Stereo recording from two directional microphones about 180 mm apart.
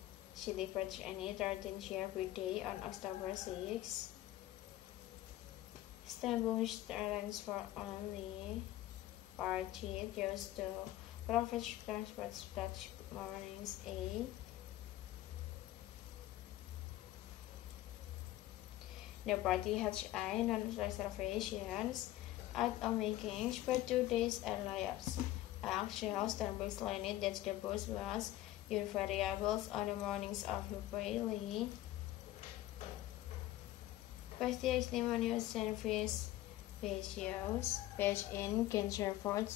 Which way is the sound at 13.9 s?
Centre (ahead or behind).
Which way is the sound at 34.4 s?
Centre (ahead or behind).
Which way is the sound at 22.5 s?
Centre (ahead or behind).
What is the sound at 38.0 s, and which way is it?
A woman's voice, 15° left (ahead or behind).